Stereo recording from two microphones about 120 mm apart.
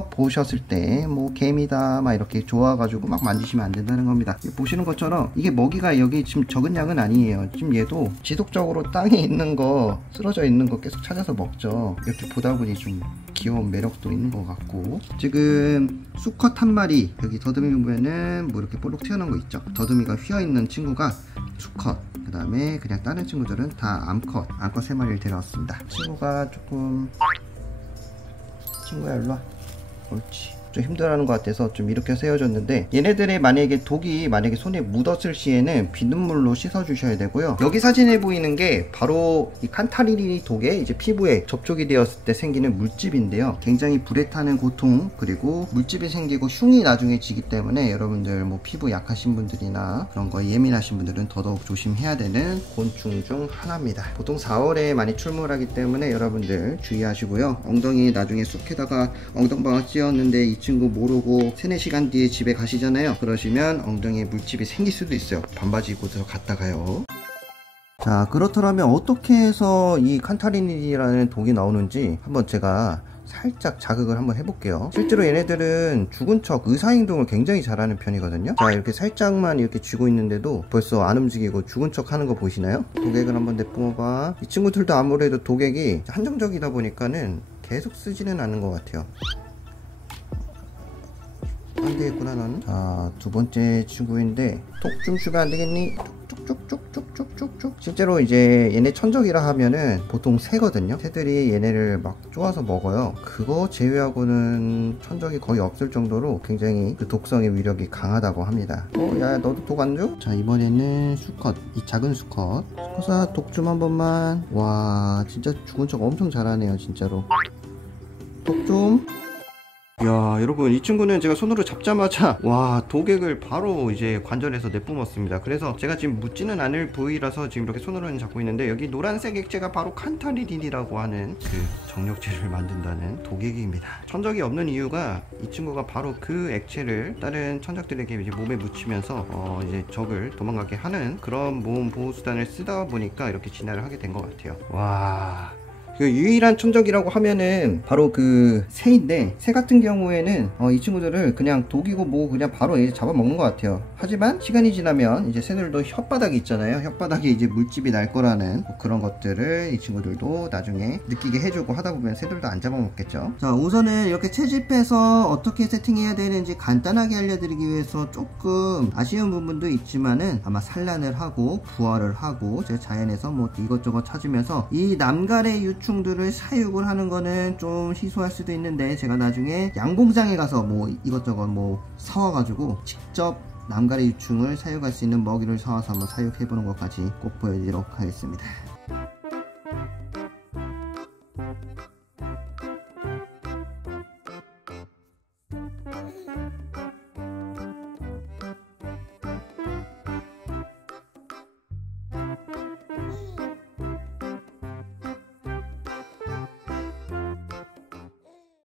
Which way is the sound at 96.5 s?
35° left (ahead or behind).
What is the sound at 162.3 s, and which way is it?
Speech, 25° right (ahead or behind).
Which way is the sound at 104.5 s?
15° left (ahead or behind).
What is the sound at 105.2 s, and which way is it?
Speech, 30° left (ahead or behind).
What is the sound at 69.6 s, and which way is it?
Speech, 30° left (ahead or behind).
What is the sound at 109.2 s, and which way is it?
Speech, 30° left (ahead or behind).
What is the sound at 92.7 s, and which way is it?
Speech, 50° left (ahead or behind).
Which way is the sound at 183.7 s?
30° right (ahead or behind).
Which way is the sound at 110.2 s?
45° left (ahead or behind).